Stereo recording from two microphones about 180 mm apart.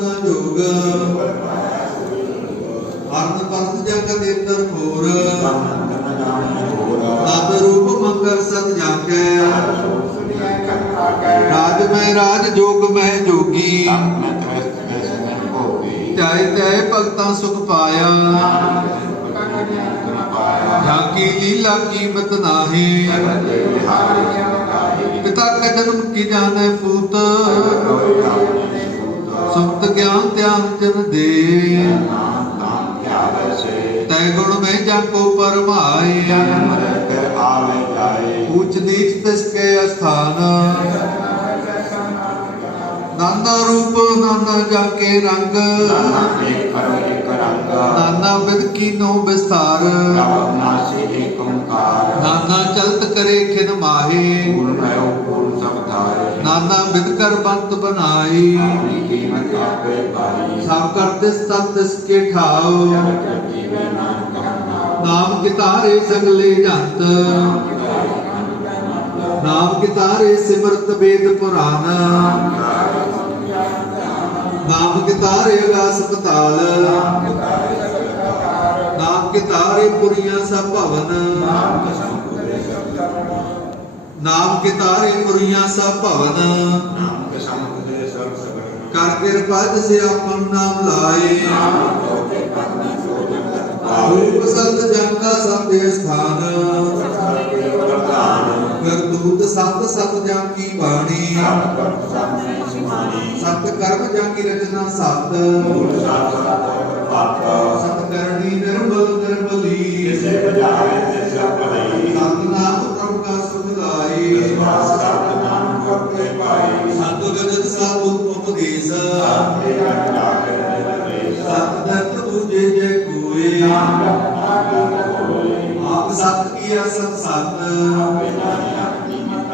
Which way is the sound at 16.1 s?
25° right (ahead or behind).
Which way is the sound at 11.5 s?
25° right (ahead or behind).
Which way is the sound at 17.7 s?
25° right (ahead or behind).